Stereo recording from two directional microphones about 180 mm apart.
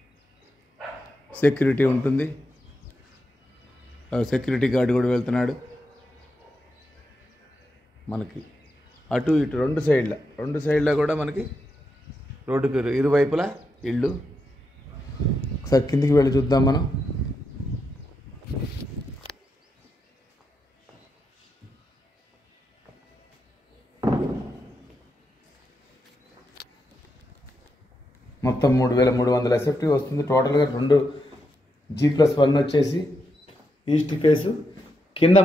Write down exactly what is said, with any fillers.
Security ఉంటుంది, security guard కూడా వెళ్తున్నాడు మనకి. అటు ఇటు రెండు సైడ్ల రెండు సైడ్ల కూడా మనకి రోడ్డుకి ఇరువైపులా ఇళ్ళు. ఒకసారి కిందికి వెళ్ళి చూద్దాం మనం. మొత్తం మూడు వేల మూడు వందల ఎస్ఎఫ్టీ వస్తుంది టోటల్గా. రెండు జీ ప్లస్ వన్ వచ్చేసి ఈస్ట్ ఫేసు కింద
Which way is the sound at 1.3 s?
10° left (ahead or behind).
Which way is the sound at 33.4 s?
30° left (ahead or behind).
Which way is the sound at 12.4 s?
5° right (ahead or behind).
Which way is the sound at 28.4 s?
20° left (ahead or behind).